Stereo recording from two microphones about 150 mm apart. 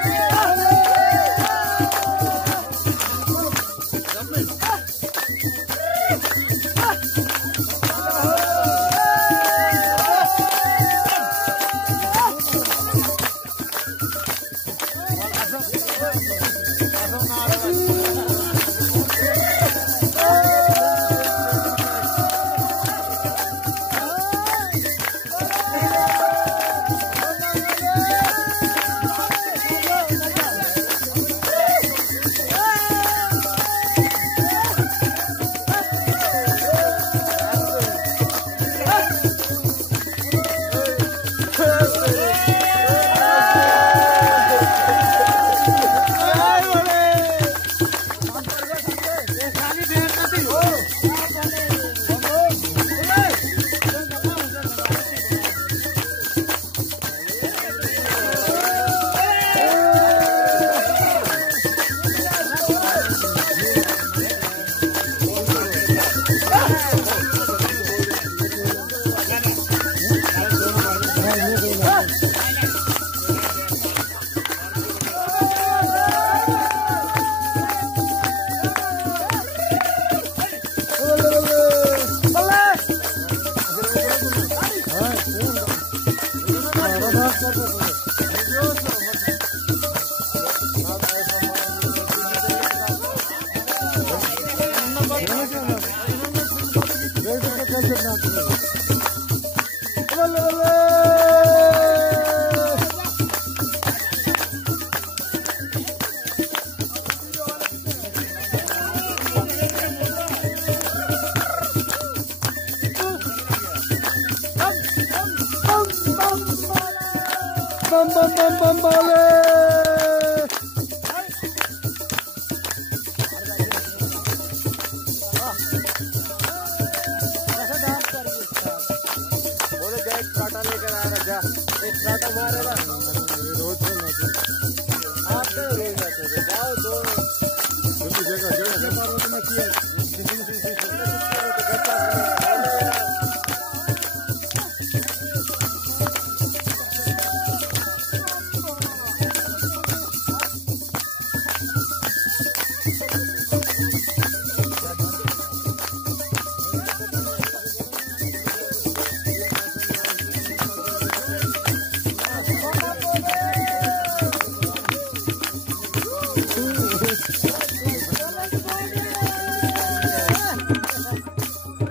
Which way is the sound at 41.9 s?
50° right (ahead or behind).